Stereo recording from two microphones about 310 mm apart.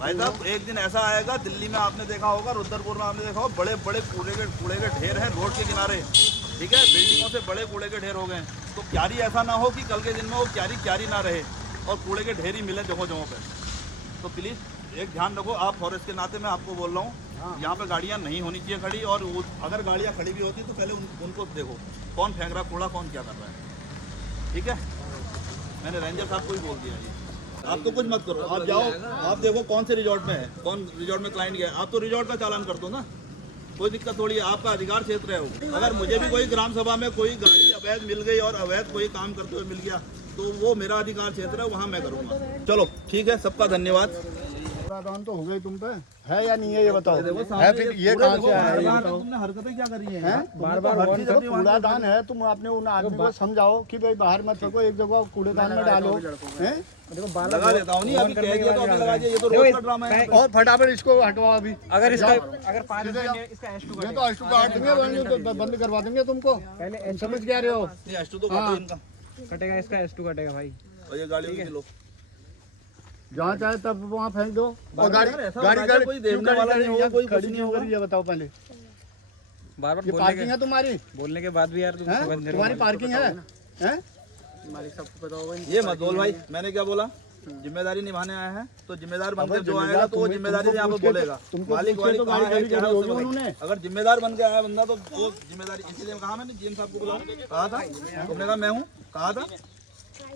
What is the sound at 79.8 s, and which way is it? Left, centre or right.
A man's voice, left.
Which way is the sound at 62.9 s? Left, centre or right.
Centre.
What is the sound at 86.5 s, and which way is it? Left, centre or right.
Speech, centre.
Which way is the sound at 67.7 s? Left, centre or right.
Right.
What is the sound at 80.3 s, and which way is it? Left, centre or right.
A man's voice, left.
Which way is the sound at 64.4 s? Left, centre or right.
Left.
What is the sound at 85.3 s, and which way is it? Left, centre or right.
A man's voice, centre.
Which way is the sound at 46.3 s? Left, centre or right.
Centre.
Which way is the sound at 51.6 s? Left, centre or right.
Left.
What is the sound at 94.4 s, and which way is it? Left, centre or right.
Speech, right.